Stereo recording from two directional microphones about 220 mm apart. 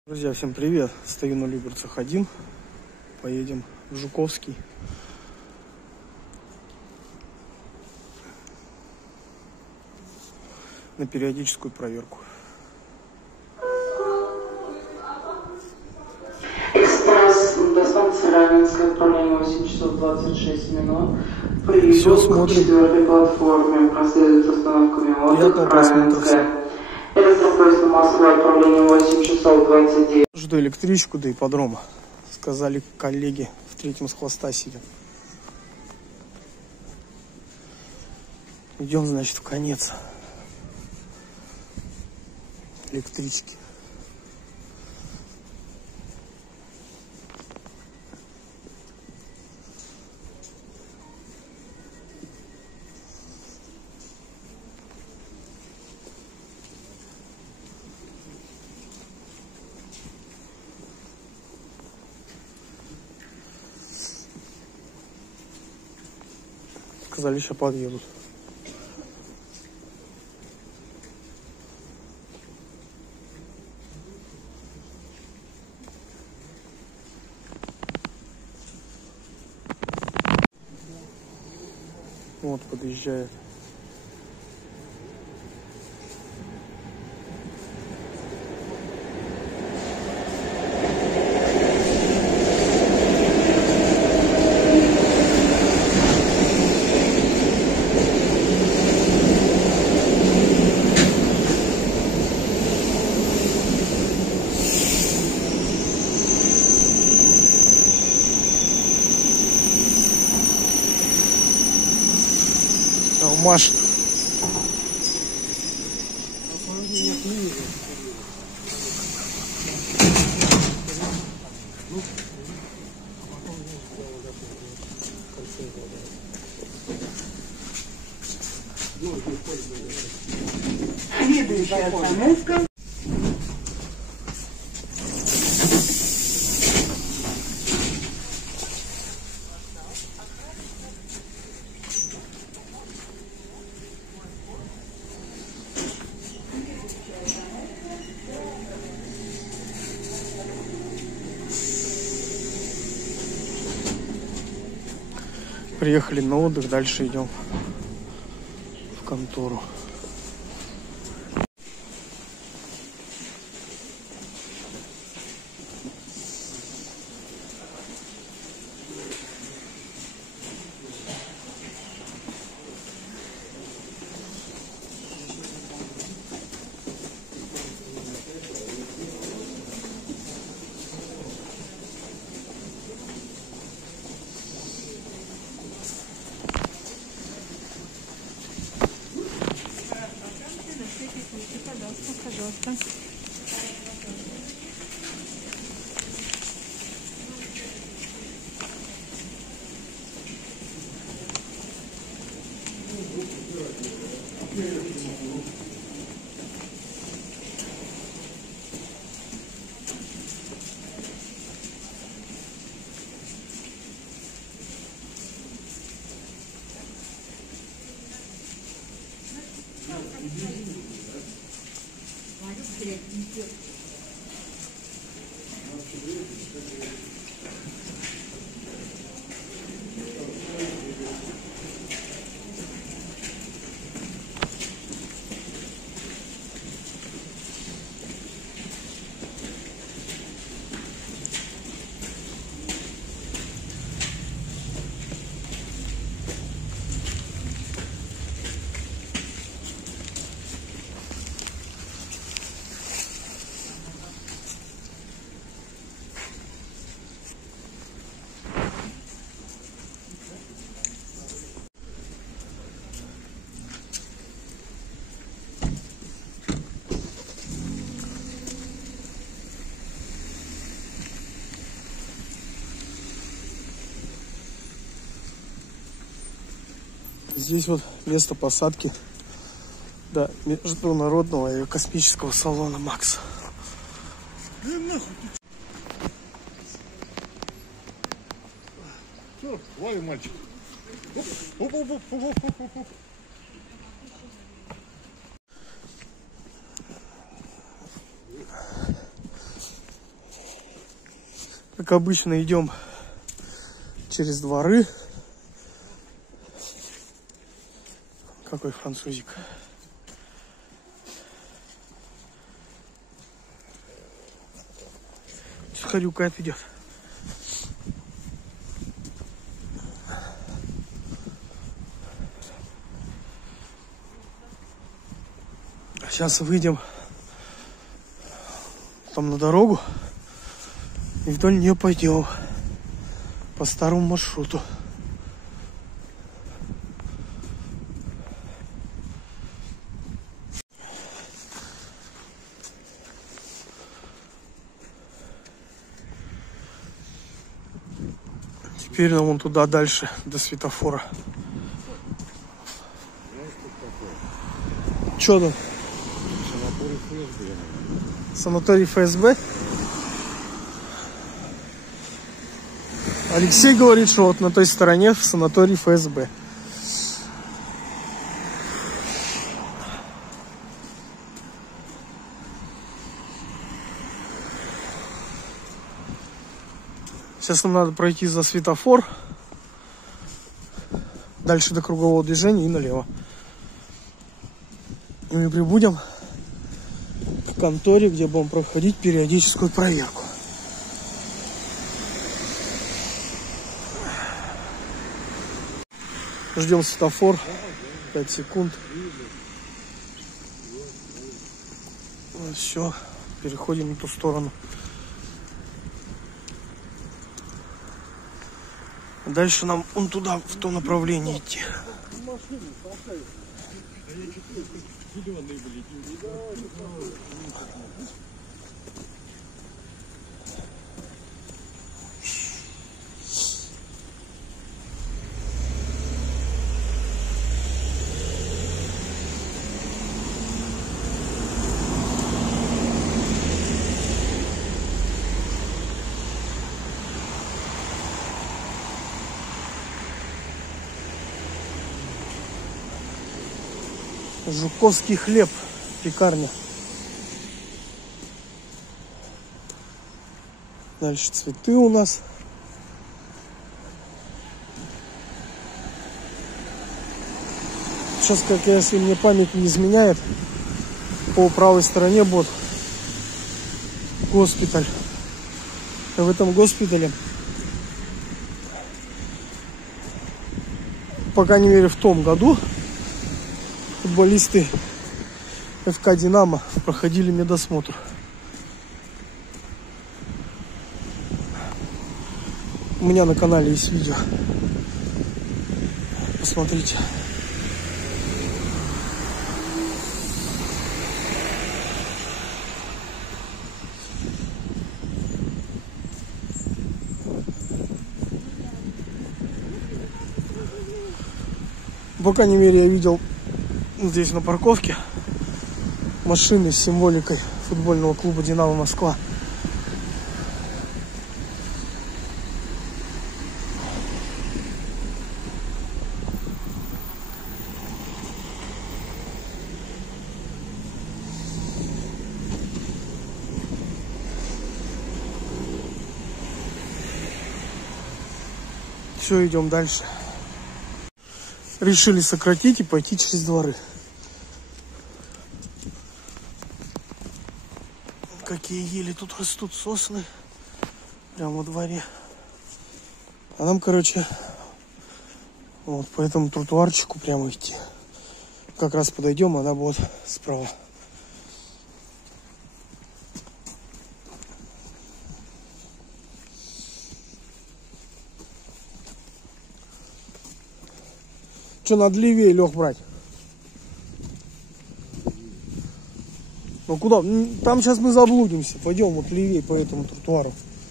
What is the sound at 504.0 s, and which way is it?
Speech, 10° left (ahead or behind).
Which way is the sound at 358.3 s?
15° left (ahead or behind).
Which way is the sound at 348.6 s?
15° left (ahead or behind).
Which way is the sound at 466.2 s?
20° left (ahead or behind).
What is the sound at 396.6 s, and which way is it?
Speech, 20° left (ahead or behind).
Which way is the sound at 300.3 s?
25° left (ahead or behind).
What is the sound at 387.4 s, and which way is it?
Speech, 30° left (ahead or behind).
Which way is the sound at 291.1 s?
65° left (ahead or behind).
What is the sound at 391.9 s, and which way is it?
Waves, 60° left (ahead or behind).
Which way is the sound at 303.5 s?
15° left (ahead or behind).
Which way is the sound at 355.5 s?
50° left (ahead or behind).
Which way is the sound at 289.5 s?
35° left (ahead or behind).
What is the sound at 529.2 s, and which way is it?
Speech, 15° left (ahead or behind).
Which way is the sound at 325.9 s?
10° left (ahead or behind).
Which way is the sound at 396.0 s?
60° left (ahead or behind).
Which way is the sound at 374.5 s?
60° left (ahead or behind).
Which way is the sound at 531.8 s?
15° left (ahead or behind).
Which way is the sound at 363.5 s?
15° left (ahead or behind).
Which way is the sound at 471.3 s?
20° left (ahead or behind).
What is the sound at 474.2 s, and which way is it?
Speech, 35° left (ahead or behind).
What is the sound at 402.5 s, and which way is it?
Speech, 10° left (ahead or behind).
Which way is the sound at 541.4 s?
5° left (ahead or behind).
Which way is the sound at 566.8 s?
10° left (ahead or behind).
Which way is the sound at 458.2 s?
25° left (ahead or behind).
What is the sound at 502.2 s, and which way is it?
Speech, 30° left (ahead or behind).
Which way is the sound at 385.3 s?
20° left (ahead or behind).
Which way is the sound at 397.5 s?
60° left (ahead or behind).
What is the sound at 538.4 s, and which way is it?
Speech, centre (ahead or behind).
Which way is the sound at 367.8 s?
30° left (ahead or behind).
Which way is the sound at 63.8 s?
15° left (ahead or behind).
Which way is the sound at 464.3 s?
25° left (ahead or behind).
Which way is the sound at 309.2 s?
5° left (ahead or behind).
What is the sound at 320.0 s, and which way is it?
Dog, 15° left (ahead or behind).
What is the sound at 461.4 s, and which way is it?
Speech, 20° left (ahead or behind).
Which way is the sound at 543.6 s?
20° left (ahead or behind).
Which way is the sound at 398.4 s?
55° left (ahead or behind).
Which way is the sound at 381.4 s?
15° left (ahead or behind).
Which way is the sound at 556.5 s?
25° left (ahead or behind).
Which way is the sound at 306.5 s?
25° left (ahead or behind).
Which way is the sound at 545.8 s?
10° left (ahead or behind).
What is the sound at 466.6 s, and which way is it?
Speech, 35° left (ahead or behind).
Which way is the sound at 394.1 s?
15° left (ahead or behind).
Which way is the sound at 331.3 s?
10° left (ahead or behind).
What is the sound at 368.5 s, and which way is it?
Vehicle, 60° left (ahead or behind).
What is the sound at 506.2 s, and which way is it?
Speech, 25° left (ahead or behind).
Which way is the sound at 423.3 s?
20° left (ahead or behind).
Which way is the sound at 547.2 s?
25° left (ahead or behind).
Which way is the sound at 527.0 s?
30° right (ahead or behind).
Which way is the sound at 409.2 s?
5° left (ahead or behind).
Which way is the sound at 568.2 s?
30° left (ahead or behind).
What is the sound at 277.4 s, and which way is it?
Speech, 25° left (ahead or behind).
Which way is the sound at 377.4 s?
15° left (ahead or behind).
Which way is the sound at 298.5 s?
15° left (ahead or behind).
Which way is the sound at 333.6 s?
Centre (ahead or behind).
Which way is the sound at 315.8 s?
5° left (ahead or behind).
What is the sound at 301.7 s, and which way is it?
Speech, 10° left (ahead or behind).